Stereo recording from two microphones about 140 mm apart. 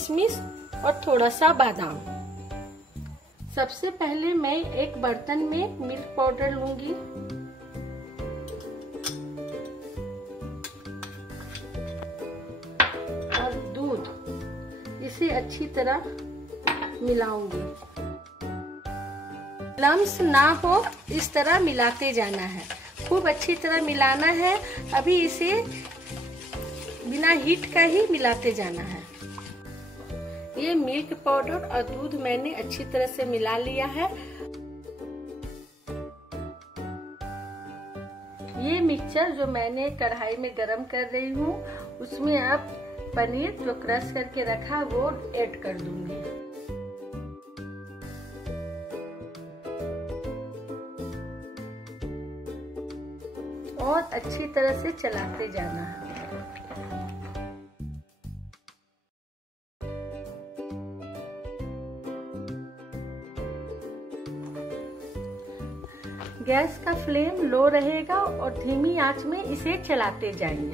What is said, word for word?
किशमिश और थोड़ा सा बादाम। सबसे पहले मैं एक बर्तन में मिल्क पाउडर लूंगी। और दूध, इसे अच्छी तरह मिलाऊंगी। लम्स ना हो इस तरह मिलाते जाना है, खूब अच्छी तरह मिलाना है। अभी इसे बिना हीट का ही मिलाते जाना है। ये मिल्क पाउडर और दूध मैंने अच्छी तरह से मिला लिया है। ये मिक्सचर जो मैंने कढ़ाई में गरम कर रही हूँ, उसमें अब पनीर जो क्रश करके रखा वो ऐड कर दूंगी। और अच्छी तरह से चलाते जाना है। गैस का फ्लेम लो रहेगा और धीमी आंच में इसे चलाते जाएंगे।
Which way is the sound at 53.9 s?
20° right (ahead or behind).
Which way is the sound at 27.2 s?
15° right (ahead or behind).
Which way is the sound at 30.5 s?
5° left (ahead or behind).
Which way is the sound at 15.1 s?
25° right (ahead or behind).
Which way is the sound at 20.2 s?
15° right (ahead or behind).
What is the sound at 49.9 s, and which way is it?
Music, centre (ahead or behind).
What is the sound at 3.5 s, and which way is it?
A woman's voice, 25° right (ahead or behind).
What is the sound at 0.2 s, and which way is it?
Speech, 50° right (ahead or behind).